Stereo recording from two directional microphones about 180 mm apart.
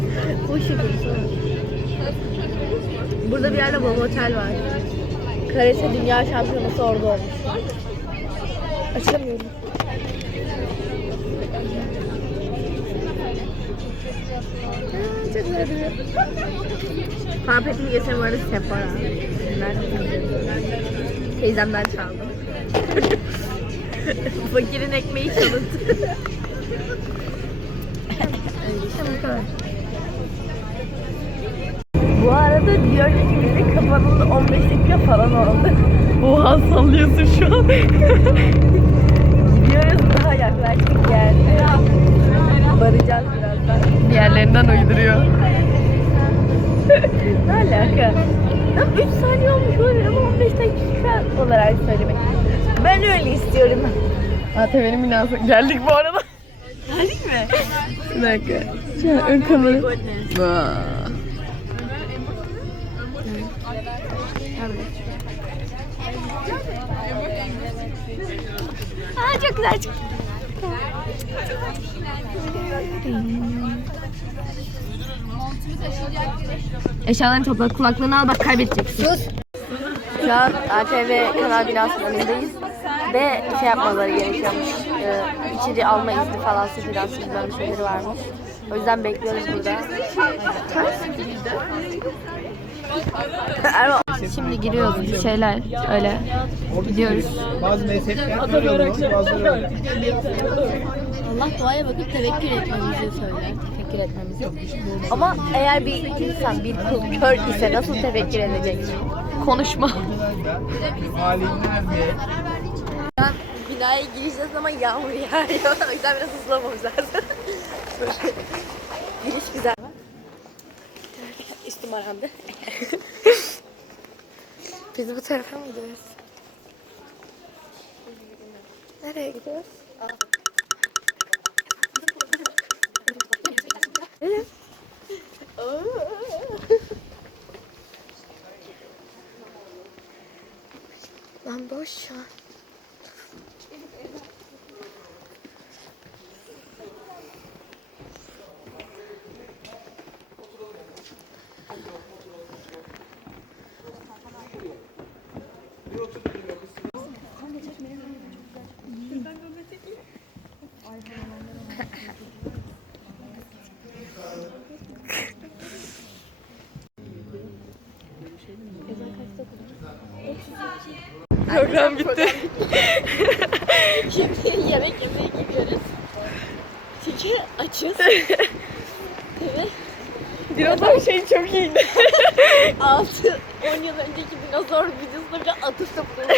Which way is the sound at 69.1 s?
5° left (ahead or behind).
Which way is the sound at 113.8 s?
25° right (ahead or behind).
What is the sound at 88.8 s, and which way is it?
Speech, 5° left (ahead or behind).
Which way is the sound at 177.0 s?
35° left (ahead or behind).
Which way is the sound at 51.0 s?
10° left (ahead or behind).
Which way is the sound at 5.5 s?
5° left (ahead or behind).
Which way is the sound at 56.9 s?
45° left (ahead or behind).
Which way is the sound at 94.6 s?
5° right (ahead or behind).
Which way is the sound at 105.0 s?
5° left (ahead or behind).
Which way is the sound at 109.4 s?
5° right (ahead or behind).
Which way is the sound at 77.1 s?
5° right (ahead or behind).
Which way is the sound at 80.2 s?
5° left (ahead or behind).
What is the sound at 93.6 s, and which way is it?
Speech, 15° left (ahead or behind).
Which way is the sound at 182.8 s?
30° left (ahead or behind).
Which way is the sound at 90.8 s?
20° right (ahead or behind).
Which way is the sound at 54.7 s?
15° right (ahead or behind).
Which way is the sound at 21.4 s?
15° left (ahead or behind).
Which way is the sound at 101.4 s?
30° left (ahead or behind).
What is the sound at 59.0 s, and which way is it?
Speech, 15° left (ahead or behind).